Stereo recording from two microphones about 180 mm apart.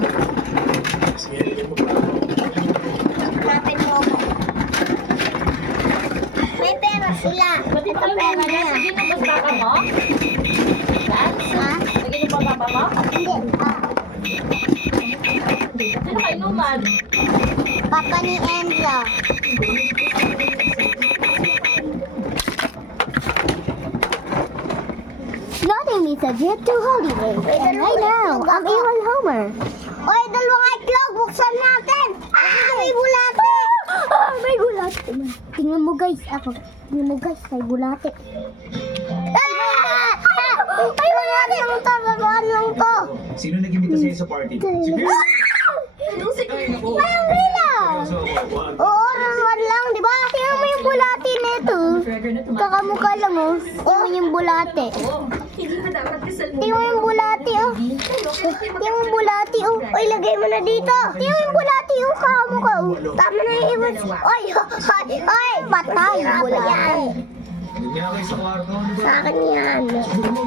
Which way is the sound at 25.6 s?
15° right (ahead or behind).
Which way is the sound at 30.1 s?
35° left (ahead or behind).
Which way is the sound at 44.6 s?
20° left (ahead or behind).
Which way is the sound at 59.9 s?
35° left (ahead or behind).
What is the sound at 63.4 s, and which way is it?
A woman's voice, 55° left (ahead or behind).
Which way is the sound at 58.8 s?
5° right (ahead or behind).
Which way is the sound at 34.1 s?
5° right (ahead or behind).